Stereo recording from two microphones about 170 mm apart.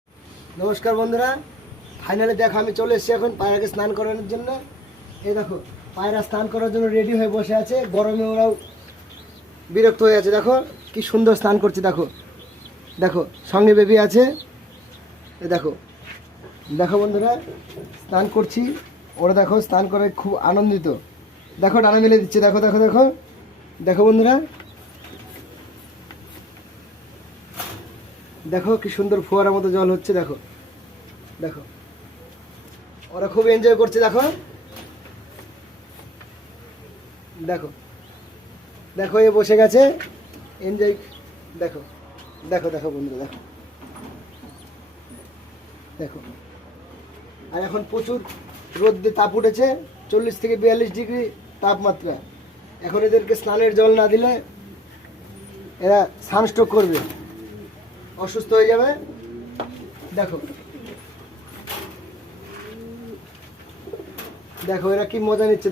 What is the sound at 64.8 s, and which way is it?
Speech, 15° left (ahead or behind).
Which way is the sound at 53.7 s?
60° left (ahead or behind).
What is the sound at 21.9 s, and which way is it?
Speech, 50° left (ahead or behind).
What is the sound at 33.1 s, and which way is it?
Speech, 20° left (ahead or behind).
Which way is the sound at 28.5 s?
10° left (ahead or behind).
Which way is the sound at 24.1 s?
30° left (ahead or behind).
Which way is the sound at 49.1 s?
40° left (ahead or behind).